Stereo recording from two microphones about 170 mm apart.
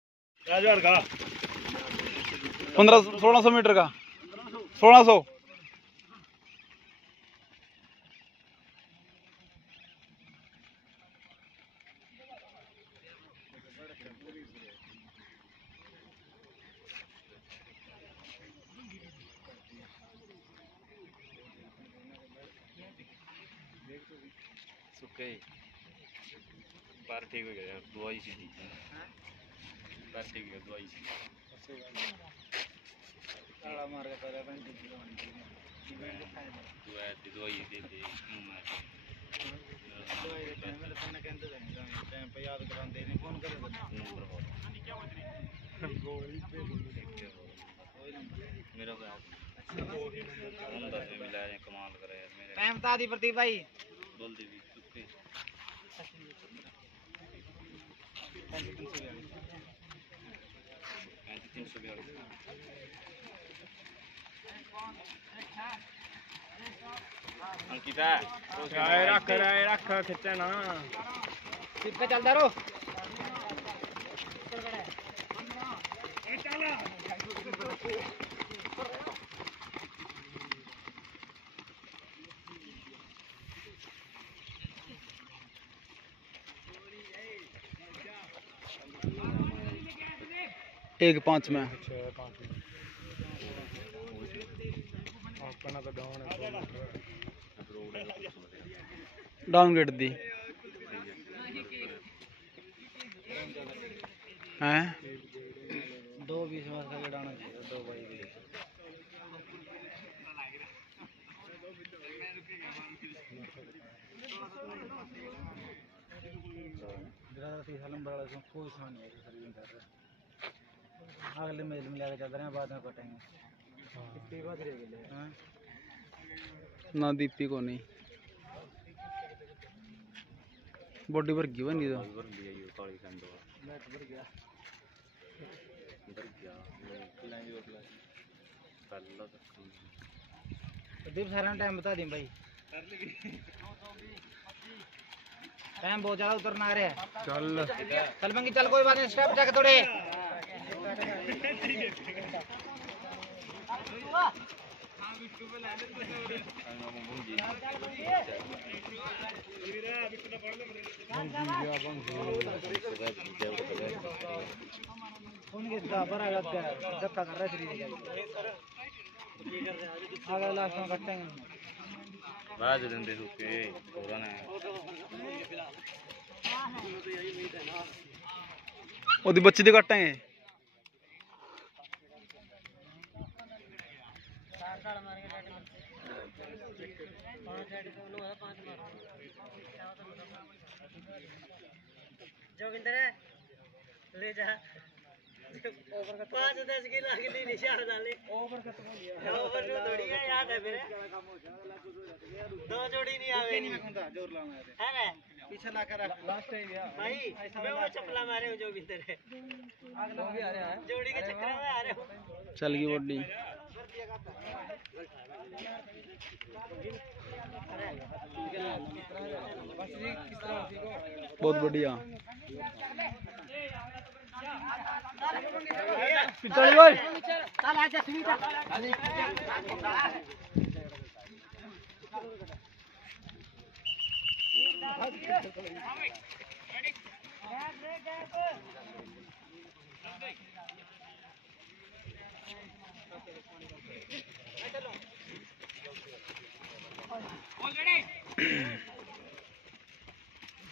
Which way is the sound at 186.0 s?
50° right (ahead or behind).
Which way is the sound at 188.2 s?
65° left (ahead or behind).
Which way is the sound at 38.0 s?
40° right (ahead or behind).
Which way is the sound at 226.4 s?
15° right (ahead or behind).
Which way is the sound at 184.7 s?
65° left (ahead or behind).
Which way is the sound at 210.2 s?
65° right (ahead or behind).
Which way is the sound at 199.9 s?
60° left (ahead or behind).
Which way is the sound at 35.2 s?
55° right (ahead or behind).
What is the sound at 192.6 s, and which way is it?
Speech, 90° left.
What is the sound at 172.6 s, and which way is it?
Speech, 30° left (ahead or behind).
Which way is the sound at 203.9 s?
60° right (ahead or behind).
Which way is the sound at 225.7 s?
70° left (ahead or behind).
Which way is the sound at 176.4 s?
60° right (ahead or behind).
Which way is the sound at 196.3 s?
75° left (ahead or behind).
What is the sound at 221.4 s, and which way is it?
A man's voice, 10° right (ahead or behind).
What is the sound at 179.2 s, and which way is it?
A man's voice, 5° right (ahead or behind).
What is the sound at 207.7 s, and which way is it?
A man's voice, 45° left (ahead or behind).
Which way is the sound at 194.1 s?
90° left.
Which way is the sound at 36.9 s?
55° right (ahead or behind).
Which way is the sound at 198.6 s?
55° right (ahead or behind).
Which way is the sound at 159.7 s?
75° right (ahead or behind).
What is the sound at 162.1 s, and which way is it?
Speech, 90° right.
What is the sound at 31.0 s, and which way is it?
Speech, 55° right (ahead or behind).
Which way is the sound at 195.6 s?
90° left.